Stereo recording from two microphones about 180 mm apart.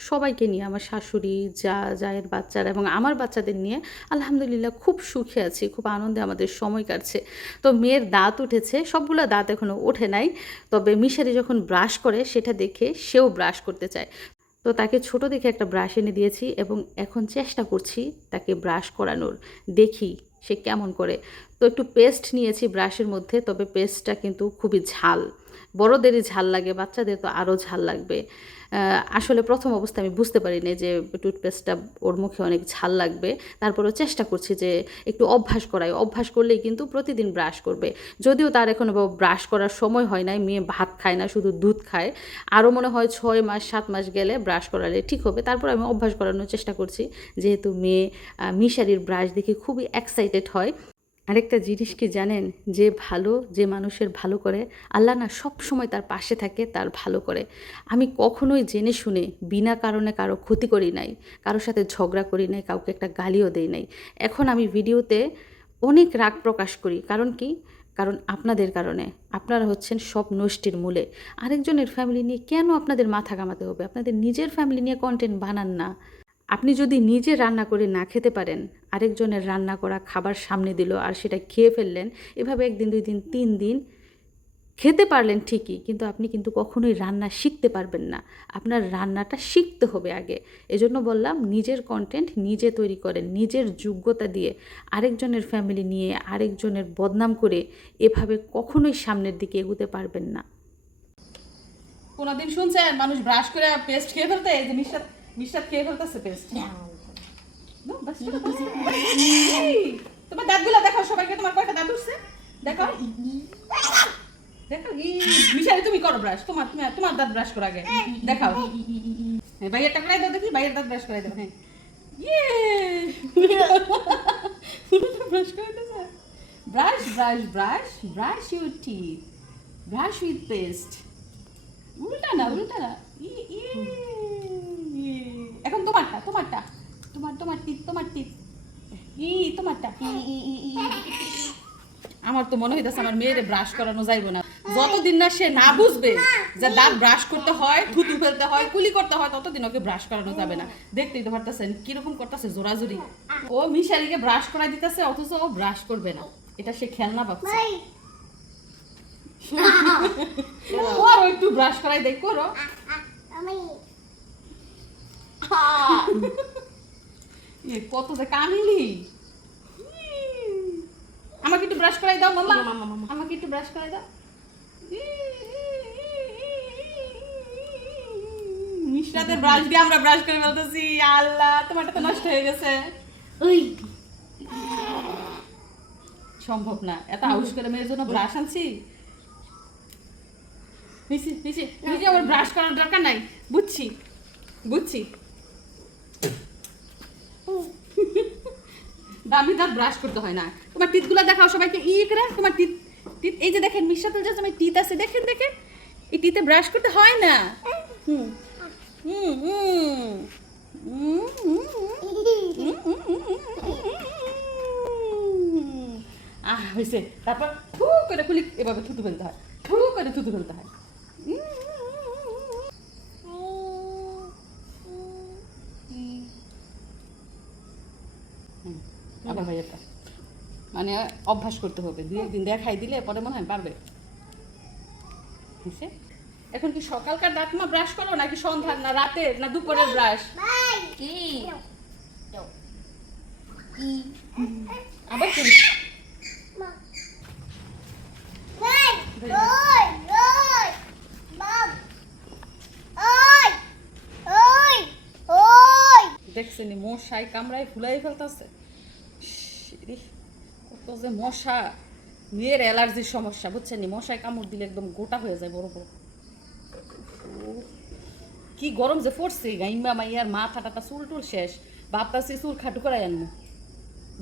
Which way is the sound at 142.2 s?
60° right (ahead or behind).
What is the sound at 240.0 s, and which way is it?
A woman's voice, 10° right (ahead or behind).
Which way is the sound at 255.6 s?
20° right (ahead or behind).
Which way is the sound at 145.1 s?
50° right (ahead or behind).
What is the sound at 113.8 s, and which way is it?
A woman's voice, 20° right (ahead or behind).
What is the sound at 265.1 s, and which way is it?
A woman's voice, 35° right (ahead or behind).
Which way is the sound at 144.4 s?
25° right (ahead or behind).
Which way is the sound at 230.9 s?
20° right (ahead or behind).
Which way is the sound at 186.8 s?
50° right (ahead or behind).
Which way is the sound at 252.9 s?
5° left (ahead or behind).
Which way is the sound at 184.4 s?
10° right (ahead or behind).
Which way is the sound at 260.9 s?
40° right (ahead or behind).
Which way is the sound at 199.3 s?
50° right (ahead or behind).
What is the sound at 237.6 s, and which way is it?
A woman's voice, 40° right (ahead or behind).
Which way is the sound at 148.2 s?
45° right (ahead or behind).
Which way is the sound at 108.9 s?
40° right (ahead or behind).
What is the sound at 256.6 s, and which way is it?
A woman's voice, 35° right (ahead or behind).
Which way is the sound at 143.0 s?
65° right (ahead or behind).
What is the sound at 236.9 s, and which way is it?
A woman's voice, 15° right (ahead or behind).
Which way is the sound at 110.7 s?
25° right (ahead or behind).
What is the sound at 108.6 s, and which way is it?
Speech, 15° right (ahead or behind).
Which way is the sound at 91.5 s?
Centre (ahead or behind).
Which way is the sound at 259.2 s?
40° right (ahead or behind).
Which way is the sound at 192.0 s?
55° right (ahead or behind).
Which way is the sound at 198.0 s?
50° right (ahead or behind).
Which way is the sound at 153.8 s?
40° right (ahead or behind).